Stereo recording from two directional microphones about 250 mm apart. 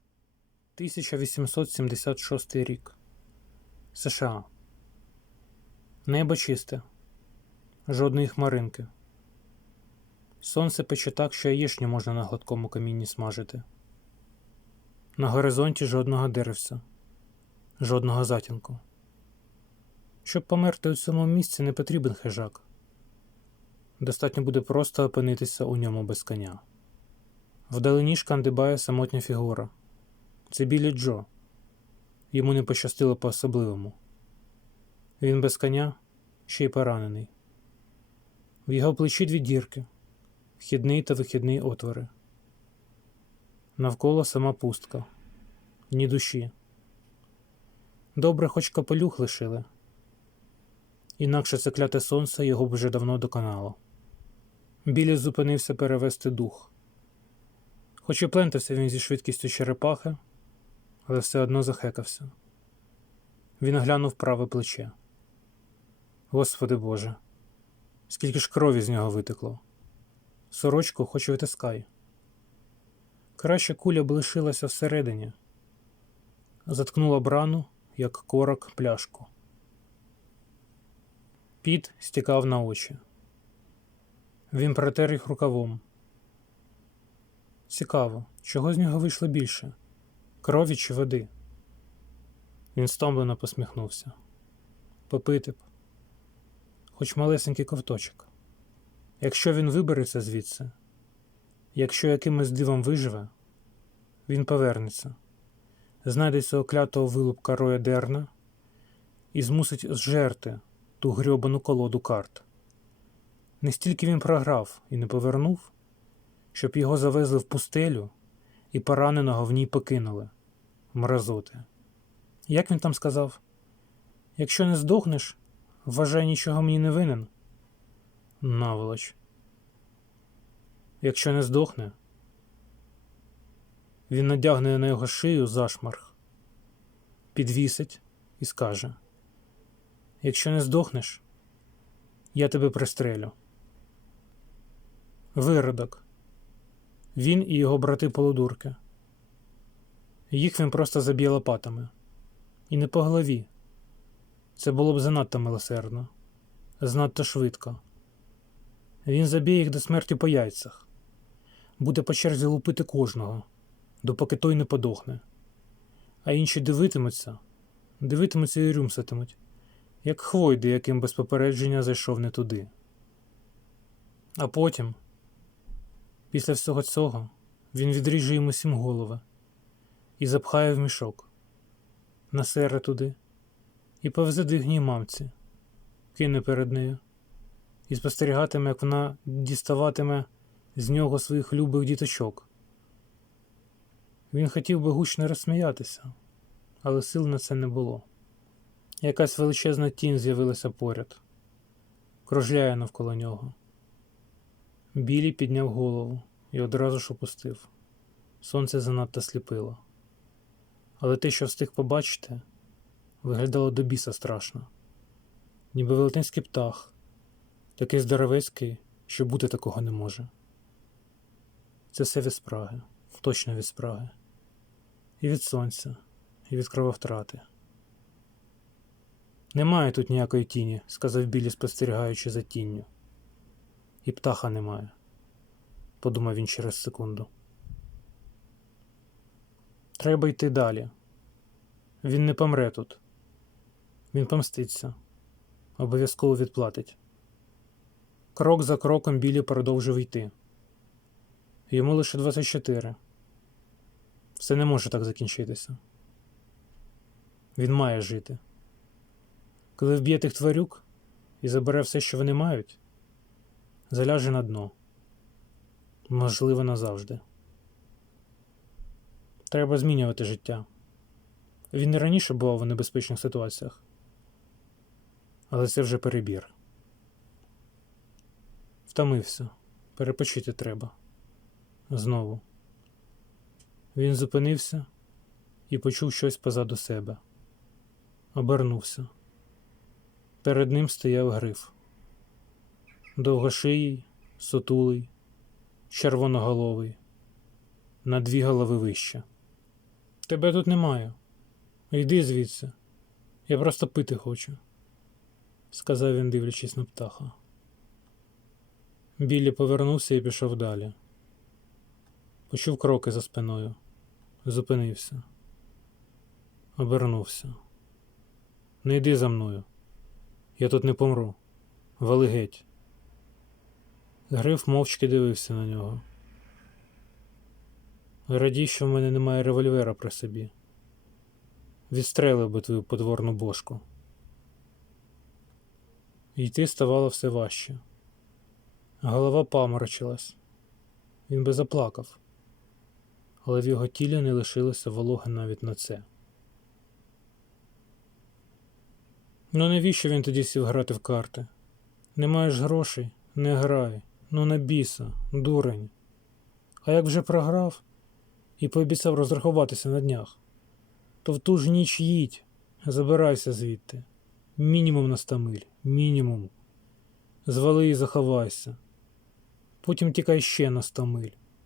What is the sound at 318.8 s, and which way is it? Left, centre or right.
A man's voice, centre.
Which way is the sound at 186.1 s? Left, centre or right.
Centre.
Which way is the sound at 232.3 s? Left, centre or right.
Centre.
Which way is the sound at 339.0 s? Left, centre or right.
Centre.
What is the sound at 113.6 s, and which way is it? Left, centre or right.
Speech, centre.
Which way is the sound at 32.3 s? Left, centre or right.
Centre.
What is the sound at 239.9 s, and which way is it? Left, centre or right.
Speech, centre.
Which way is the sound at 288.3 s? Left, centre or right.
Centre.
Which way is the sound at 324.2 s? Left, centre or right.
Centre.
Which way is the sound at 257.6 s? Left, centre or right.
Centre.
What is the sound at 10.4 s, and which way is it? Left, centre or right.
Speech, centre.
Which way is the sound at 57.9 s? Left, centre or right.
Centre.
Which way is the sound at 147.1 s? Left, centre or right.
Centre.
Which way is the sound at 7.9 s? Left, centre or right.
Centre.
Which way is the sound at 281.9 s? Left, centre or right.
Centre.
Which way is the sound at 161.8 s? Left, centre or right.
Centre.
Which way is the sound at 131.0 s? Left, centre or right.
Centre.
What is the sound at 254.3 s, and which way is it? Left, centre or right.
Speech, centre.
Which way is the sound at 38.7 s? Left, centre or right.
Centre.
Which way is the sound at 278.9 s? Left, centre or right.
Centre.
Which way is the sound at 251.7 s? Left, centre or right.
Centre.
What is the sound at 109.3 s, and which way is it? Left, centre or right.
Speech, centre.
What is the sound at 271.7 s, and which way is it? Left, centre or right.
Speech, centre.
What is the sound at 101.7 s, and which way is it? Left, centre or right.
Speech, centre.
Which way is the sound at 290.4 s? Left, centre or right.
Centre.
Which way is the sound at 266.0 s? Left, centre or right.
Centre.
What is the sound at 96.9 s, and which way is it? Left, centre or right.
Speech, centre.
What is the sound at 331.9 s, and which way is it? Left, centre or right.
Speech, centre.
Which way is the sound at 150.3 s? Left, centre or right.
Centre.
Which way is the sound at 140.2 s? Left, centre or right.
Centre.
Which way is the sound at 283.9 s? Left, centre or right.
Centre.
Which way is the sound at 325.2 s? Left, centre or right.
Centre.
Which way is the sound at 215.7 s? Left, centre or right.
Centre.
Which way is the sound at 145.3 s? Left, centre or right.
Centre.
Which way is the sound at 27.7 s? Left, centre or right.
Centre.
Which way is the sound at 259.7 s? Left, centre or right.
Centre.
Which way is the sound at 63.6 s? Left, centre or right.
Centre.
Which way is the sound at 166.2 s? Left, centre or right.
Centre.